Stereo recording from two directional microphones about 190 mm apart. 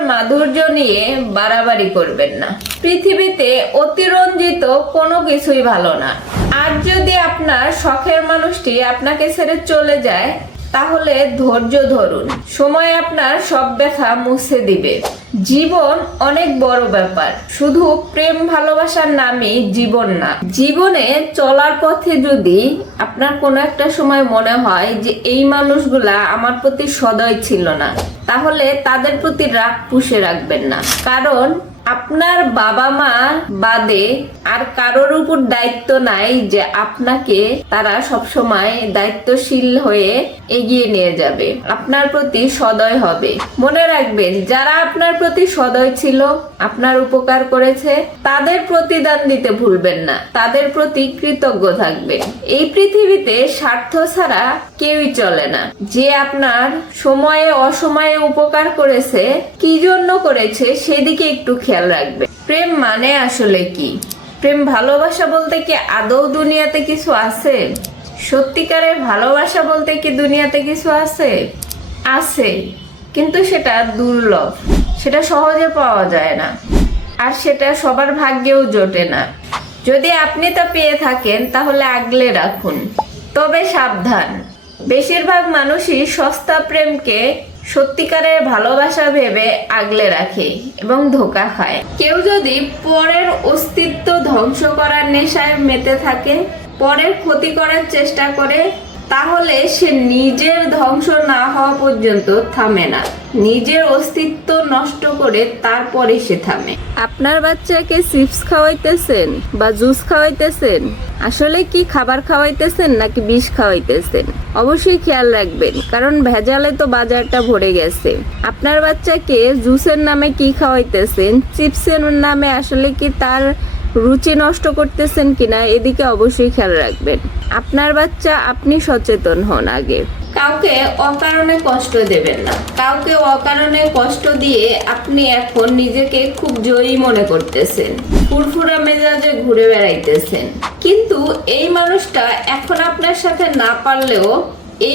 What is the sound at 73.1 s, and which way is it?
A woman's voice, 15° right (ahead or behind).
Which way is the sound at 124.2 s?
15° right (ahead or behind).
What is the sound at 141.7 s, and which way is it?
A woman's voice, 20° right (ahead or behind).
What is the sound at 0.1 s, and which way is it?
A woman's voice, 15° right (ahead or behind).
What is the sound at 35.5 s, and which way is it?
A woman's voice, 20° right (ahead or behind).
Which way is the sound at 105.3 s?
15° right (ahead or behind).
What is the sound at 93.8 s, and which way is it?
A woman's voice, 15° right (ahead or behind).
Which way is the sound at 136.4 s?
Centre (ahead or behind).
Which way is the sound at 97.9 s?
15° right (ahead or behind).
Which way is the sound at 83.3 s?
15° right (ahead or behind).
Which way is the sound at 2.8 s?
20° right (ahead or behind).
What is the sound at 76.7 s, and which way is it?
Music, centre (ahead or behind).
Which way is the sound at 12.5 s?
20° right (ahead or behind).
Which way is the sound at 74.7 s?
Centre (ahead or behind).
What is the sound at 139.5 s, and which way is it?
Speech, 20° right (ahead or behind).